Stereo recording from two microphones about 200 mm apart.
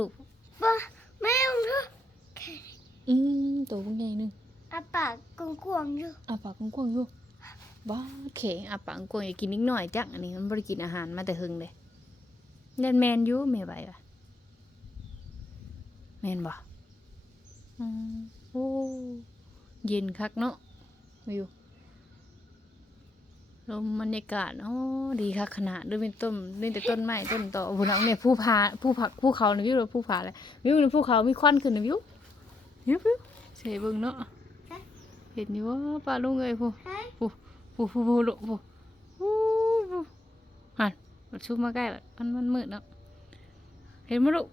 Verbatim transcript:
ป้าแม่มึงดูอืมตัวเป็นไงนึงอาปากกวางๆอยู่อาปากกวางๆอยู่บ้าเข่งอาปากกวางอย่ากินนิดหน่อยจังอันนี้มันบริกินอาหารมาแต่หึงเลยแมนแมนอยู่แม่ใบป่ะแมนบ่อืมโอ้เย็นคักเนาะวิวลมบรรยากาศโอ้ดีคักขนาดด้วยเป็นต้นเป็นแต่ต้นไม้ต้นต่อผู้นักเนี่ยผู้พาผู้ผักผู้เขาเนี่ยวิวเราผู้พาเลยวิวในภูเขามีควันขึ้นนะวิววิววิวเสียเบิ่งเนาะเห็นอยู่ว่าปลาลุงเลยผู้ผู้ผู้ผู้ผู้ลุผู้ผู้ผู้หันมาชุบมาใกล้แบบมันมันมืดเนาะเห็นมั้ยลูก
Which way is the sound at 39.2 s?
Centre (ahead or behind).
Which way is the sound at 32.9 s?
5° left (ahead or behind).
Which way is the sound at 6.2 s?
20° right (ahead or behind).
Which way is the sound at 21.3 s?
10° right (ahead or behind).